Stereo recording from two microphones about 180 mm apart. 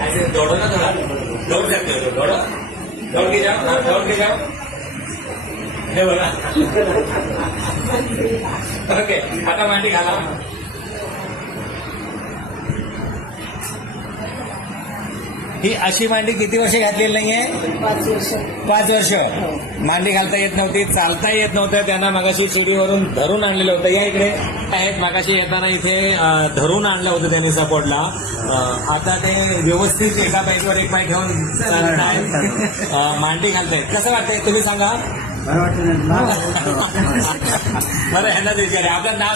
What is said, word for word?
ऐसे दौड़ो ना थोड़ा, दौड़ सकते हो, दौड़ो, दौड़ के जाओ, हाँ दौड़ के जाओ, है बोला, ओके, खाता मांडी खाला, ही अशी मांडी किती वर्ष घातलेली नाहीये? पाच वर्ष. पाच वर्ष मांडी घालता येत नव्हती, चालता येत नव्हतं. त्यांना मागाशी शिडीवरून धरून आणलेलं होतं. या इकडे आहेत, मागाशी येताना इथे धरून आणलं होतं त्यांनी सपोर्टला. आता ते व्यवस्थित एका पायीवर एक पाय घेऊन मांडी घालतायत. कसं वाटतंय तुम्ही सांगा? बरं वाटतं. बरं ह्यांनाच विचार, आपलं नाव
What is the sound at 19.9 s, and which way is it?
A man's voice, 60° left (ahead or behind).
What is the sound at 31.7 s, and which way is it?
Speech, 30° left (ahead or behind).